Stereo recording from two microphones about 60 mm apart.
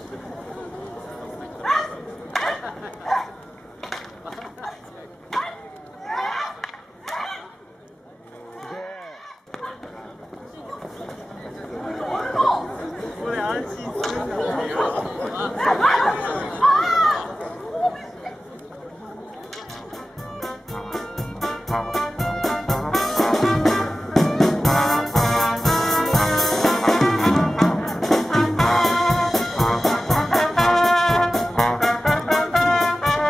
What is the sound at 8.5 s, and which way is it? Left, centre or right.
Livestock, centre.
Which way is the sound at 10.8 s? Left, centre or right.
Centre.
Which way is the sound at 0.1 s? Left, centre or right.
Centre.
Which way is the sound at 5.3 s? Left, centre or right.
Centre.